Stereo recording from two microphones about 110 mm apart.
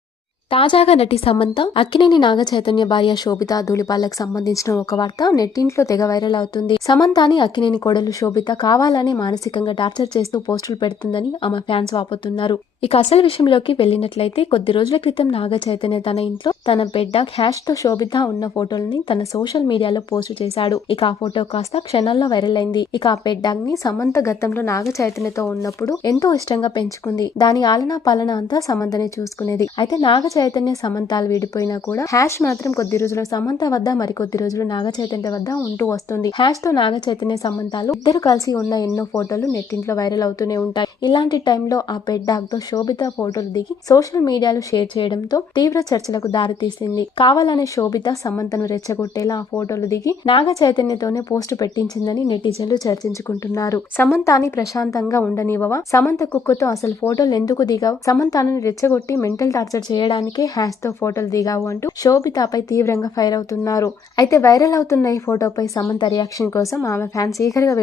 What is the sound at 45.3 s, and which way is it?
Speech, 35° left (ahead or behind).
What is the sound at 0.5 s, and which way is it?
Speech, 55° left (ahead or behind).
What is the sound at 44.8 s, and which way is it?
A woman's voice, 50° left (ahead or behind).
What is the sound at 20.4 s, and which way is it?
Speech, 55° left (ahead or behind).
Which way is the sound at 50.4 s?
40° left (ahead or behind).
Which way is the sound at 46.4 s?
45° left (ahead or behind).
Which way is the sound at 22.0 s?
35° left (ahead or behind).